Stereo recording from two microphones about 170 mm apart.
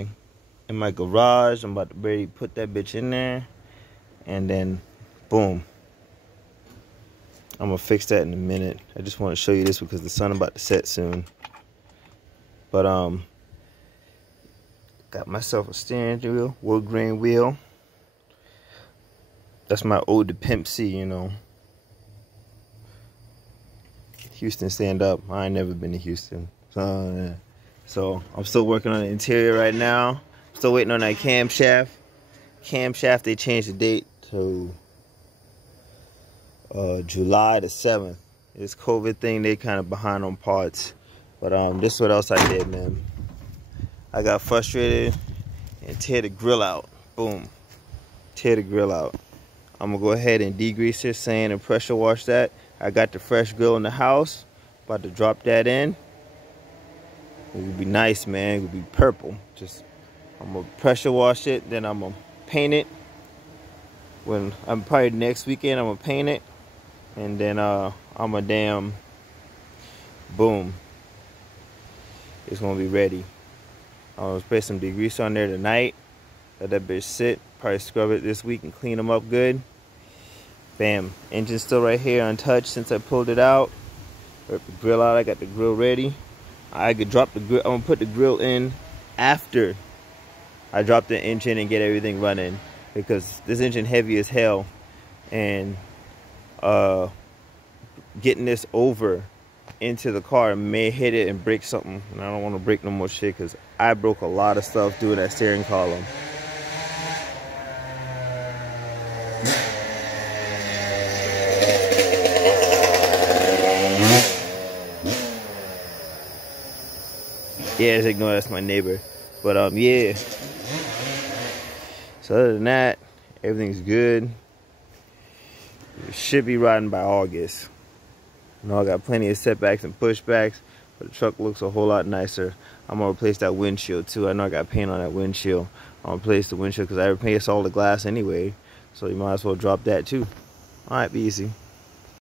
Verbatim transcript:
in my garage. I'm about to ready put that bitch in there, and then boom. I'm gonna fix that in a minute. I just want to show you this because the sun about to set soon. But um, got myself a steering wheel, wood grain wheel. That's my older Pimp C, you know. Houston, stand up. I ain't never been to Houston. So, yeah. so I'm still working on the interior right now. Still waiting on that camshaft. Camshaft, they changed the date to uh, July the seventh. This COVID thing, they kind of behind on parts. But um, this is what else I did, man. I got frustrated and tear the grill out. Boom. Tear the grill out. I'm going to go ahead and degrease it, sand and pressure wash that. I got the fresh grill in the house. About to drop that in. It would be nice, man. It would be purple. Just, I'm going to pressure wash it. Then I'm going to paint it. When I'm probably next weekend, I'm going to paint it. And then uh, I'm a damn, boom. It's going to be ready. I'm going to spray some degreaser on there tonight. Let that bitch sit. Probably scrub it this week and clean them up good. Bam. Engine's still right here untouched since I pulled it out. Rip the grill out. I got the grill ready. I could drop the grill. I'm going to put the grill in after I drop the engine and get everything running. Because this engine heavy as hell. And uh, getting this over into the car may hit it and break something. And I don't want to break no more shit because I broke a lot of stuff doing that steering column. Yeah, just ignore that's my neighbor. But um, yeah. So other than that, everything's good. It should be riding by August. You know, I got plenty of setbacks and pushbacks, but the truck looks a whole lot nicer. I'm gonna replace that windshield too. I know I got paint on that windshield. I'm gonna replace the windshield because I replaced all the glass anyway. So you might as well drop that too. All right, be easy.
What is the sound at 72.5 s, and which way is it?
Speech, centre (ahead or behind).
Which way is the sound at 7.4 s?
20° right (ahead or behind).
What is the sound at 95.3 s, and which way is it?
Speech, centre (ahead or behind).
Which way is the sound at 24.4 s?
Centre (ahead or behind).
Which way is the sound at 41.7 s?
35° left (ahead or behind).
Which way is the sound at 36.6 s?
50° left (ahead or behind).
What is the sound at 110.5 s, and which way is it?
Vehicle, 90° left.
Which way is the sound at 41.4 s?
60° left (ahead or behind).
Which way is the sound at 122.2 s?
Centre (ahead or behind).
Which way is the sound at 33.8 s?
25° left (ahead or behind).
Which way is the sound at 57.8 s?
Centre (ahead or behind).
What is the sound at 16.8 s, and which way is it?
Speech, centre (ahead or behind).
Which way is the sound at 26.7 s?
20° left (ahead or behind).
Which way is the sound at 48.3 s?
Centre (ahead or behind).